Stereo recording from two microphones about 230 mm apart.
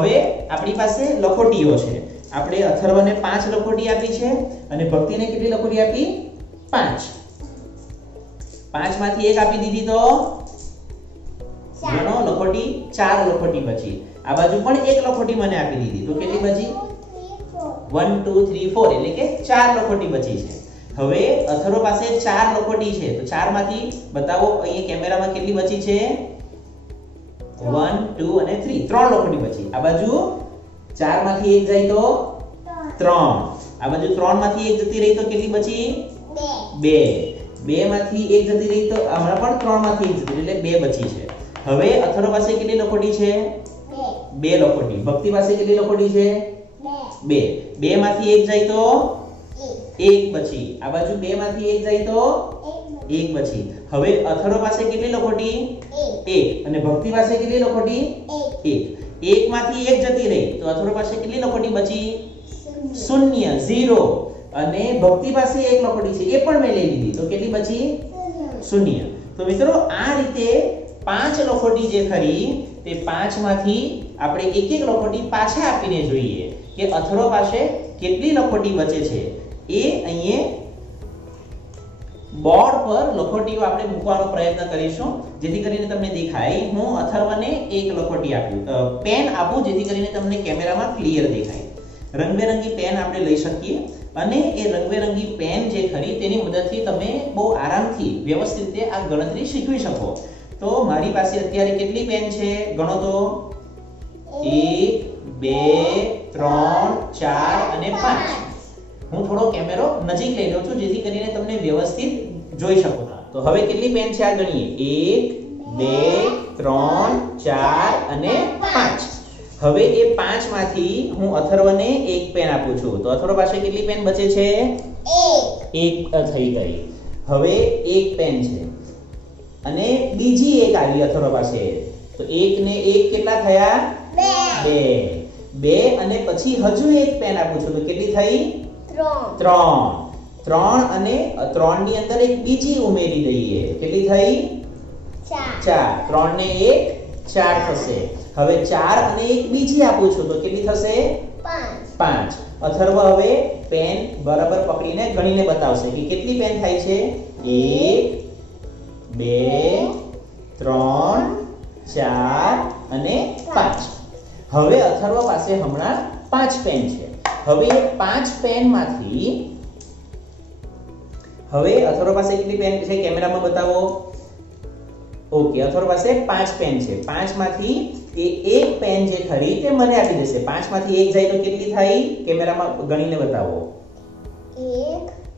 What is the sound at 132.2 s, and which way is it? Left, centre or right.
A woman's voice, centre.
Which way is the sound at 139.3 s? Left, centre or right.
Centre.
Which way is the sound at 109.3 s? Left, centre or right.
Centre.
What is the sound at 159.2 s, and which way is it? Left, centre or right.
Speech, centre.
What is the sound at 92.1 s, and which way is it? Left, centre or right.
A woman's voice, centre.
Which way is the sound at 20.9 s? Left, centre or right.
Centre.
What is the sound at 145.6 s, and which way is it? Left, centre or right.
Speech, centre.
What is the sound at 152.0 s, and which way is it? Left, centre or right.
Speech, centre.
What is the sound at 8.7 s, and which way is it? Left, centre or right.
A woman's voice, centre.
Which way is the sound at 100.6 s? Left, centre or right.
Centre.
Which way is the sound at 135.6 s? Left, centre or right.
Centre.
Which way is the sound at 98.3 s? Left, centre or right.
Centre.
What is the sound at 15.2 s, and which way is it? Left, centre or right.
A woman's voice, centre.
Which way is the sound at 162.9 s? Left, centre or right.
Centre.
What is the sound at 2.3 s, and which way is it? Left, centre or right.
A woman's voice, centre.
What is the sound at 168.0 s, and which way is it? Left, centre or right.
Speech, centre.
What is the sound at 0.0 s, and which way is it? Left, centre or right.
A woman's voice, centre.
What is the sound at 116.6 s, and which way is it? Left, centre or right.
A woman's voice, centre.